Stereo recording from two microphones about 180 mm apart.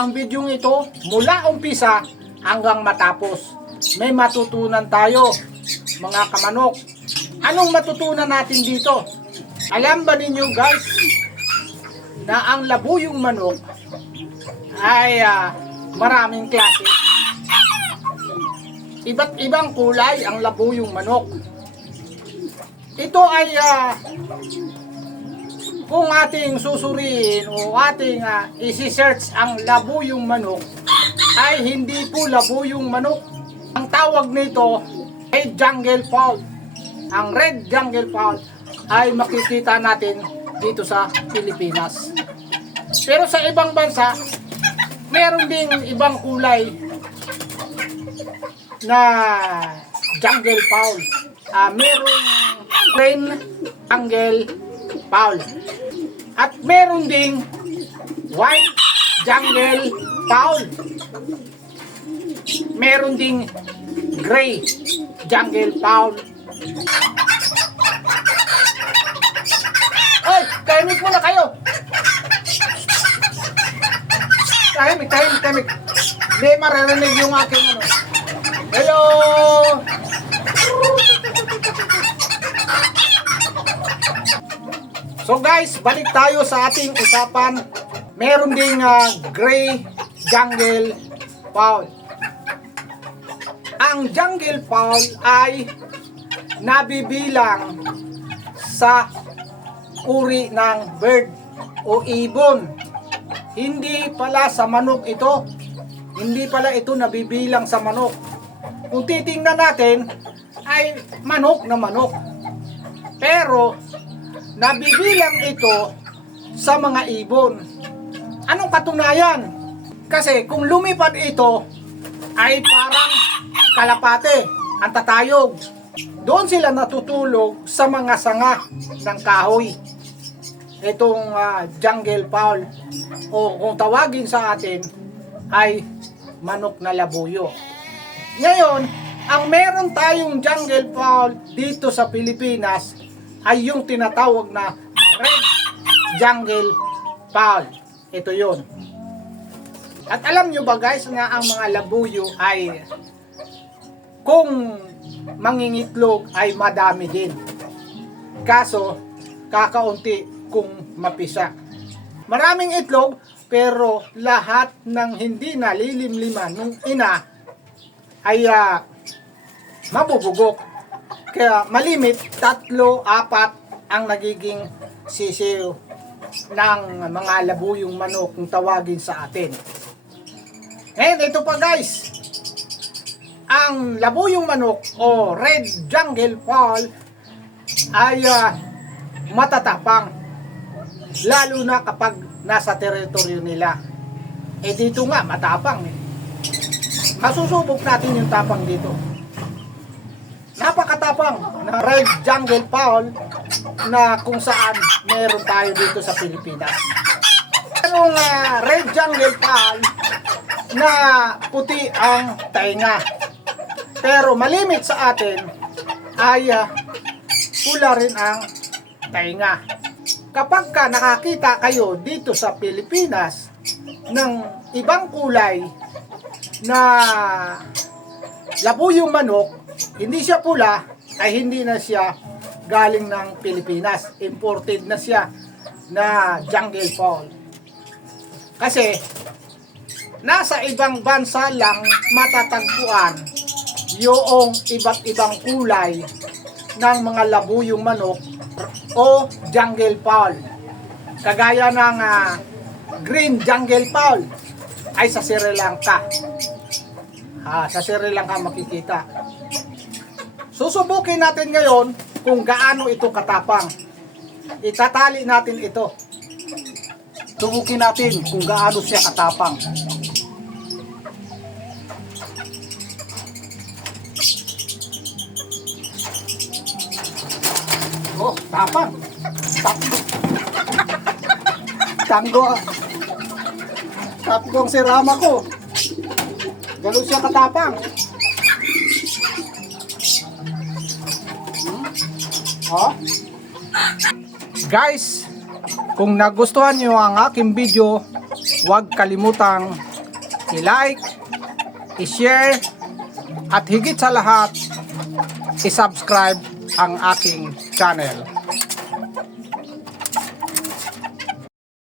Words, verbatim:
Ang video ito mula umpisa hanggang matapos. May matutunan tayo, mga kamanok. Anong matutunan natin dito? Alam ba ninyo guys na ang labuyong manok ay uh, maraming klase? Iba't ibang kulay ang labuyong manok. Ito ay uh, kung ating susuriin o ating uh, isi-search ang labuyong manok, ay hindi po labuyong manok. Ang tawag nito ay jungle fowl. Ang red jungle fowl ay makikita natin dito sa Pilipinas. Pero sa ibang bansa, meron ding ibang kulay na jungle fowl. Uh, merong plain jungle fowl. At meron ding white jungle fowl. Meron ding gray jungle fowl. Ay, tahimik muna kayo. Tahimik, tahimik, tahimik. Hindi maririnig yung aking ano. Hello! So guys, balik tayo sa ating usapan. Meron ding uh, gray jungle fowl. Ang jungle fowl ay nabibilang sa uri ng bird o ibon. Hindi pala sa manok ito. Hindi pala ito nabibilang sa manok. Kung titingnan natin, ay manok na manok. Pero nabibilang ito sa mga ibon. Anong katunayan? Kasi kung lumipad ito ay parang kalapate, ang tatayog. Doon sila natutulog sa mga sanga ng kahoy. Itong uh, jungle fowl o kung tawagin sa atin ay manok na labuyo. Ngayon, ang meron tayong jungle fowl dito sa Pilipinas ay yung tinatawag na red jungle fowl. Ito yun. At alam nyo ba guys na ang mga labuyo ay kung mangingitlog ay madami din. Kaso, kakaunti kung mapisa. Maraming itlog pero lahat ng hindi nalilimliman nung ina ay uh, mabubugok. Kaya malimit, tatlo, apat ang nagiging sisiw ng mga labuyong manok kung tawagin sa atin. Ngayon, ito pa guys, ang labuyong manok o red jungle fowl ay uh, matatapang, lalo na kapag nasa teritoryo nila. Eh dito nga, matapang eh. Masusubok natin yung tapang dito. Napakatapang na red jungle fowl na kung saan meron tayo dito sa Pilipinas. Anong uh, red jungle fowl na puti ang tainga, pero malimit sa atin ay uh, pula rin ang tainga. Kapag ka nakakita kayo dito sa Pilipinas ng ibang kulay na labuyong manok, hindi siya pula, ay hindi na siya galing ng Pilipinas. Imported na siya na jungle fowl. Kasi nasa ibang bansa lang matatagpuan yung iba't ibang kulay ng mga labuyong manok o jungle fowl. Kagaya ng uh, green jungle fowl ay sa Sri Lanka. Ah, sa Sri Lanka makikita. Susubukin natin ngayon kung gaano ito katapang. Itatali natin ito. Subukin natin kung gaano siya katapang. Oh, tapang. Tatlo. Tanggo. Tatlong sirama ko. Ganun siya katapang. Oh. Guys, kung nagustuhan nyo ang aking video, huwag kalimutang i-like, i-share, at higit sa lahat, i-subscribe ang aking channel.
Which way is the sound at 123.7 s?
10° right (ahead or behind).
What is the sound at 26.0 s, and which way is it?
A woman's voice, 10° right (ahead or behind).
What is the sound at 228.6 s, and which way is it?
Speech, 5° right (ahead or behind).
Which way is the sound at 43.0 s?
5° right (ahead or behind).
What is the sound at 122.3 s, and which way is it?
Chicken, 10° right (ahead or behind).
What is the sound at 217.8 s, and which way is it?
Speech, 10° right (ahead or behind).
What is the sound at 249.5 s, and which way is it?
Speech, 5° right (ahead or behind).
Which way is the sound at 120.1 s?
10° right (ahead or behind).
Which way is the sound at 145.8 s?
40° left (ahead or behind).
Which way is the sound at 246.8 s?
10° right (ahead or behind).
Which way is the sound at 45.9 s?
5° right (ahead or behind).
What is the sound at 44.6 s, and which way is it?
Dog, 45° left (ahead or behind).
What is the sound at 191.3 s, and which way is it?
A woman's voice, 5° right (ahead or behind).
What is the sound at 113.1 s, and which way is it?
Speech, 10° right (ahead or behind).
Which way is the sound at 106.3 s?
10° right (ahead or behind).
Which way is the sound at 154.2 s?
5° right (ahead or behind).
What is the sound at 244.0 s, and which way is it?
Speech, centre (ahead or behind).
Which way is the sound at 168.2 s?
5° right (ahead or behind).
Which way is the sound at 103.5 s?
10° right (ahead or behind).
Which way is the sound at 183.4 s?
10° right (ahead or behind).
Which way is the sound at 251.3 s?
5° right (ahead or behind).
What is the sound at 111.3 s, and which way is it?
Speech, 10° right (ahead or behind).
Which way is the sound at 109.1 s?
10° right (ahead or behind).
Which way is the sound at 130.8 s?
10° right (ahead or behind).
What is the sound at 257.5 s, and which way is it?
Speech, 10° right (ahead or behind).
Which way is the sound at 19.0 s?
5° right (ahead or behind).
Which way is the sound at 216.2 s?
10° right (ahead or behind).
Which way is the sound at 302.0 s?
5° right (ahead or behind).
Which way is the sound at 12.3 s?
10° right (ahead or behind).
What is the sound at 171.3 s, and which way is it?
A woman's voice, 5° right (ahead or behind).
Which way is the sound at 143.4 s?
5° right (ahead or behind).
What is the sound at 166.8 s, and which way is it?
A woman's voice, 5° right (ahead or behind).